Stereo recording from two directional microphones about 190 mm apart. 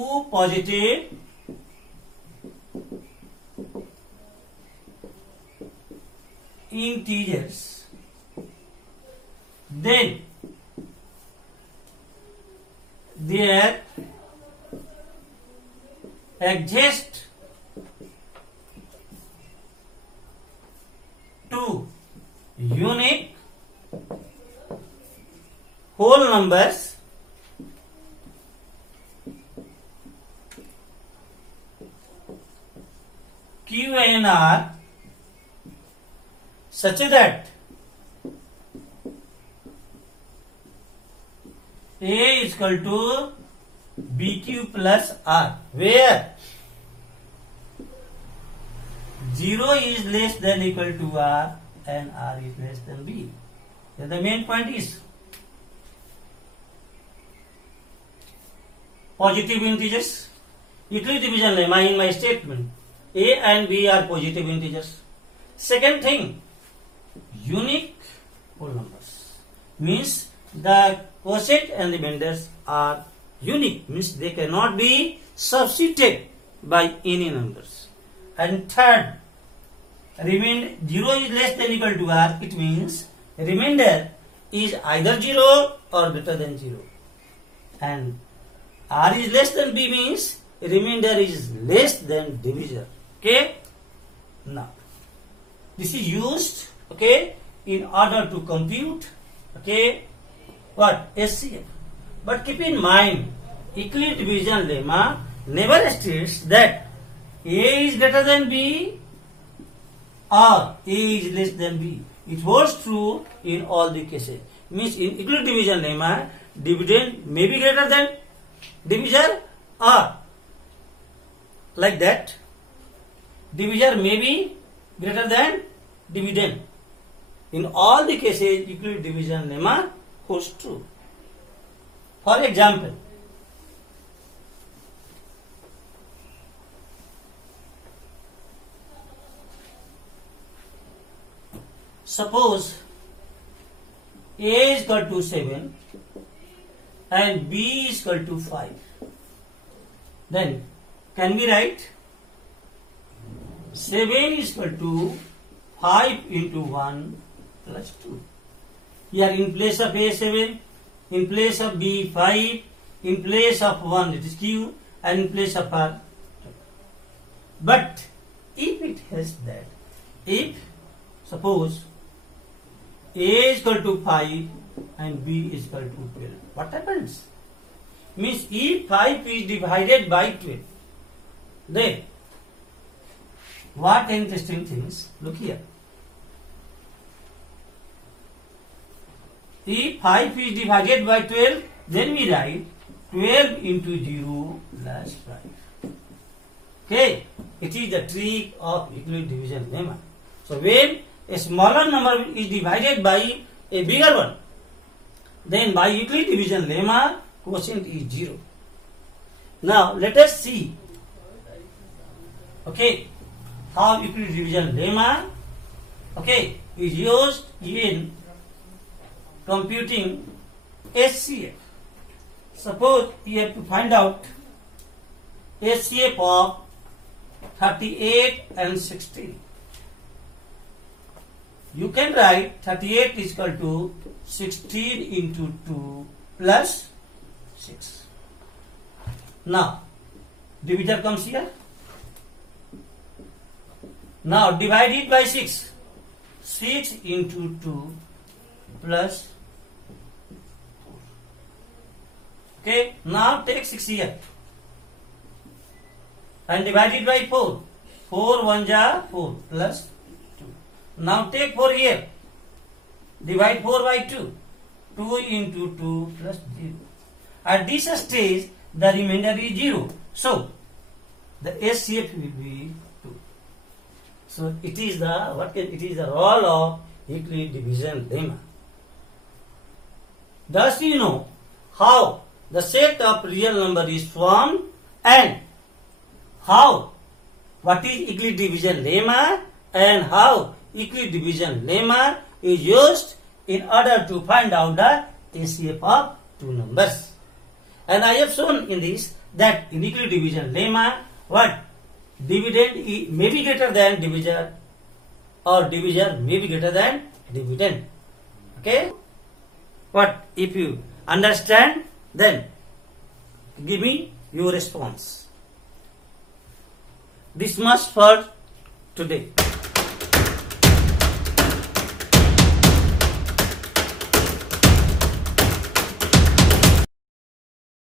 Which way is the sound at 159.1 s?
20° left (ahead or behind).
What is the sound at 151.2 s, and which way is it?
Speech, 15° left (ahead or behind).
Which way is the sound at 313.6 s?
15° right (ahead or behind).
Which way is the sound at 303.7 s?
25° left (ahead or behind).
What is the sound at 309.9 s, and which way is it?
Speech, 5° left (ahead or behind).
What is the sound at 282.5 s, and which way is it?
Speech, 25° left (ahead or behind).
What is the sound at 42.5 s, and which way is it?
Speech, 10° left (ahead or behind).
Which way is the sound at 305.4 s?
25° left (ahead or behind).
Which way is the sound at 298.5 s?
20° left (ahead or behind).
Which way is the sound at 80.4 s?
10° left (ahead or behind).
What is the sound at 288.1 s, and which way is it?
Speech, 15° left (ahead or behind).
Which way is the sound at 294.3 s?
10° left (ahead or behind).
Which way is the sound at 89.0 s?
20° left (ahead or behind).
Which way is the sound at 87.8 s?
15° left (ahead or behind).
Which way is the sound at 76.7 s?
5° left (ahead or behind).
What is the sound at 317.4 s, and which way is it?
Speech, 10° left (ahead or behind).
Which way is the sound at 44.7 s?
10° left (ahead or behind).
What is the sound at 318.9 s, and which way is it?
Tap, 10° right (ahead or behind).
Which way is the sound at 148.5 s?
20° left (ahead or behind).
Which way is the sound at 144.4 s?
15° left (ahead or behind).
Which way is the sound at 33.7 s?
10° left (ahead or behind).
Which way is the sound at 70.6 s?
20° left (ahead or behind).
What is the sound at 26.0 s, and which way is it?
Speech, 15° left (ahead or behind).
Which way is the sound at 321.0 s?
Centre (ahead or behind).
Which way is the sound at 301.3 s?
20° left (ahead or behind).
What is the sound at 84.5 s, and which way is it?
A man's voice, 20° left (ahead or behind).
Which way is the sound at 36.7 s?
20° left (ahead or behind).